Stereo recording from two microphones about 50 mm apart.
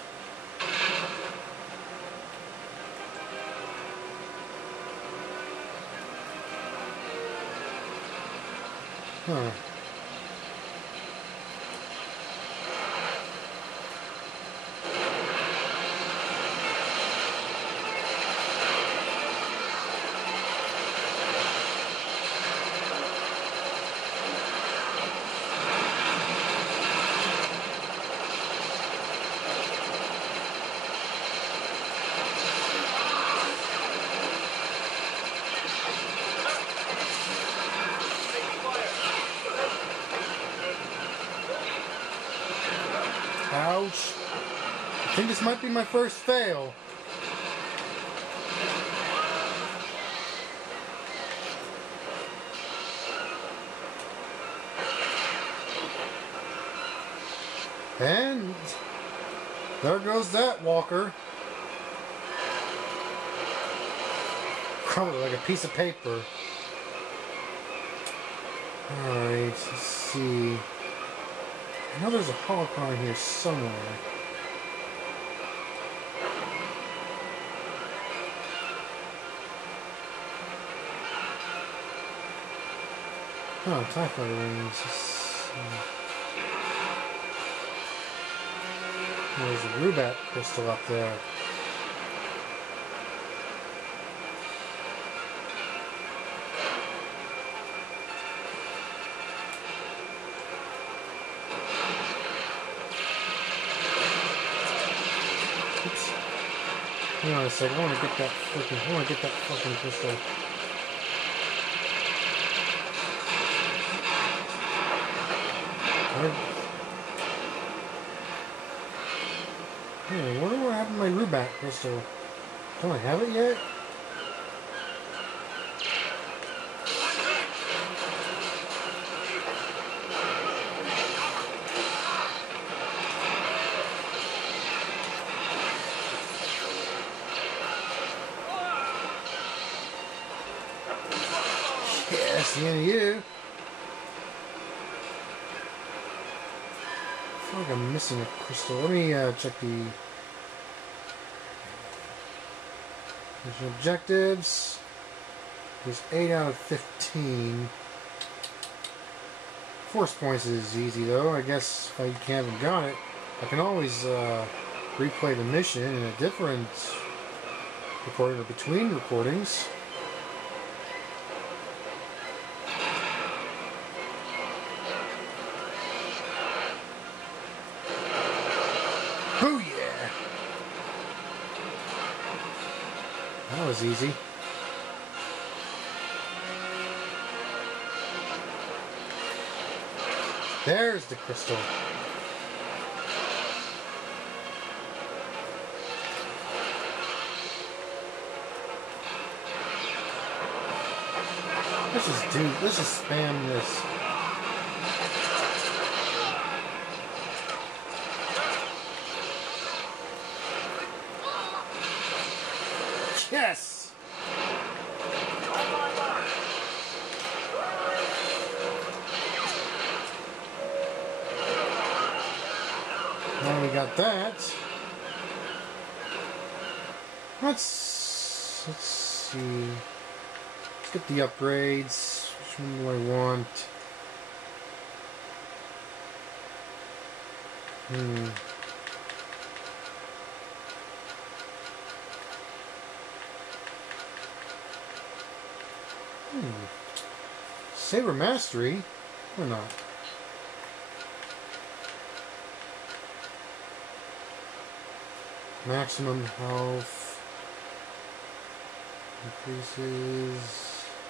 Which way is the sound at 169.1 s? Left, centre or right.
Right.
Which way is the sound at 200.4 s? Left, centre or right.
Centre.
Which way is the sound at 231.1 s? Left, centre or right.
Left.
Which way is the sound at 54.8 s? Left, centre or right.
Centre.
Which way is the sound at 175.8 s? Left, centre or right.
Centre.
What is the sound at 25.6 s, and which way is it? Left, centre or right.
Vehicle, centre.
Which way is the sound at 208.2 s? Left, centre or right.
Centre.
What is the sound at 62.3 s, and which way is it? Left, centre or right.
Printer, centre.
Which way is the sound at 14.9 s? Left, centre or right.
Centre.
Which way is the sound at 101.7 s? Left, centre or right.
Centre.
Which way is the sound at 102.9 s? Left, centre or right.
Centre.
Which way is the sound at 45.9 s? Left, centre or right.
Left.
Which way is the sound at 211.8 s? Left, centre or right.
Centre.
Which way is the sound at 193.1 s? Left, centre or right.
Centre.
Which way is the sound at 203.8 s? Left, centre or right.
Centre.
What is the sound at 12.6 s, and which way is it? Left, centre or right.
Vehicle, centre.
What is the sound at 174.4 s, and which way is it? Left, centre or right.
Music, centre.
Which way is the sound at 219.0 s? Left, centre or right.
Centre.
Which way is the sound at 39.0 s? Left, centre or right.
Centre.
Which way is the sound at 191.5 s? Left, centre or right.
Centre.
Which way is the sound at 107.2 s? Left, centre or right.
Centre.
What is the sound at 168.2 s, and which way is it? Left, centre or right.
Speech, left.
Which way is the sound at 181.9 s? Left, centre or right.
Centre.